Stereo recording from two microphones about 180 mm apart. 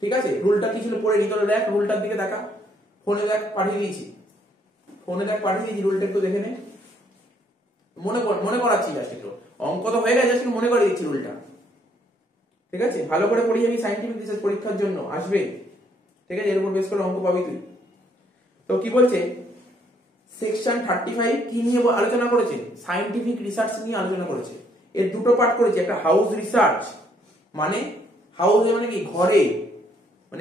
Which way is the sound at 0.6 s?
15° left (ahead or behind).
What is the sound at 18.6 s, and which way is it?
A man's voice, 10° left (ahead or behind).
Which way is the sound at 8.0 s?
25° left (ahead or behind).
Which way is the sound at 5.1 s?
25° left (ahead or behind).